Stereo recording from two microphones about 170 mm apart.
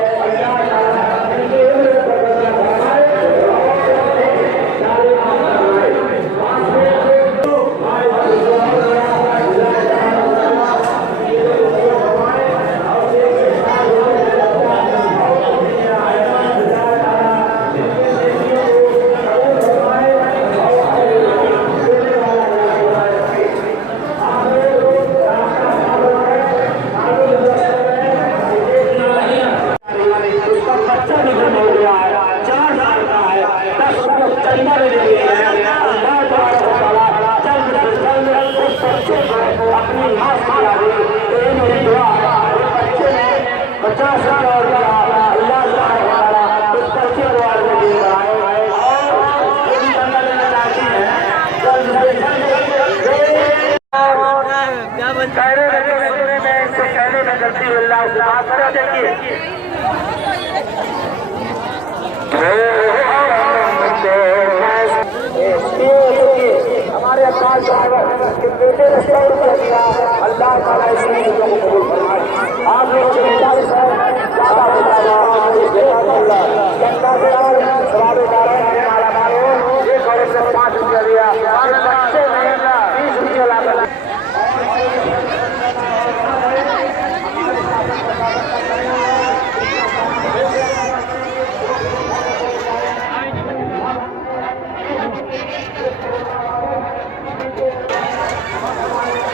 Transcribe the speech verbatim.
हमारे पास बेटे ने सौ रुपया दिया, अल्लाह ताला इस चीज़ को कबूल फरमाए। आप लोग जिम्मेदारी से ज़्यादा बताना अल्लाह चंदा दयाल सवारे दारान माला मारो एक और से पाँच रुपया दिया, बच्चे ने बीस रुपया लाकर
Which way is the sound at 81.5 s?
30° left (ahead or behind).